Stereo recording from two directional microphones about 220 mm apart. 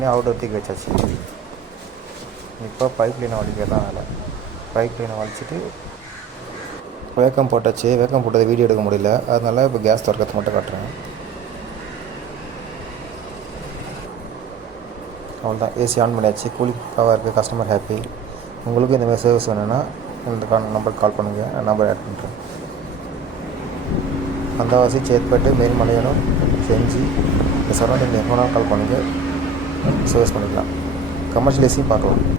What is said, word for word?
Out தூக்கி வச்சாச்சு. இப்போ பைப் லைனை வலிக்கிறதான் வேலை. பைப் லைனை வலிச்சிட்டு வேக்கம் போட்டாச்சு. வேக்கம் போட்டது வீடியோ எடுக்க முடியல, அதனால இப்போ கேஸ் திறக்கிறது மட்டும் காட்டுறேன். அவ்வளோதான், ஏசி ஆன் பண்ணியாச்சு. கூலிங்காக இருக்குது, கஸ்டமர் ஹாப்பி. உங்களுக்கும் இந்த மாதிரி சர்வீஸ் வேணும்னா இந்த நம்பருக்கு கால் பண்ணுங்கள், நான் நம்பர் ஆட் பண்ணுறேன். வந்தவாசி, சேத்பேட்டு, மேல்மலையாளம், செஞ்சி இந்த சரௌண்டிங் எப்போனாலும் கால் பண்ணுங்கள், சர்வீஸ் பண்ணிக்கலாம். கமர்ஷியல் ஏசியும் பார்க்கலாம்.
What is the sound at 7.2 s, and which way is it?
Speech, 30° right (ahead or behind).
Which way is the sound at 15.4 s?
35° right (ahead or behind).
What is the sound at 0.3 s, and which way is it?
Speech, 15° right (ahead or behind).